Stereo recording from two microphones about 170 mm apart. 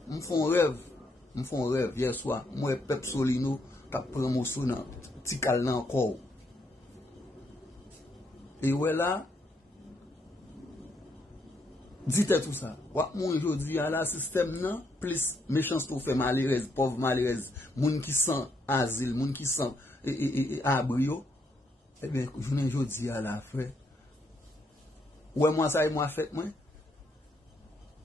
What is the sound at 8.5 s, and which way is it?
Speech, 10° left (ahead or behind).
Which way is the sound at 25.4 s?
15° left (ahead or behind).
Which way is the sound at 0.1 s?
20° left (ahead or behind).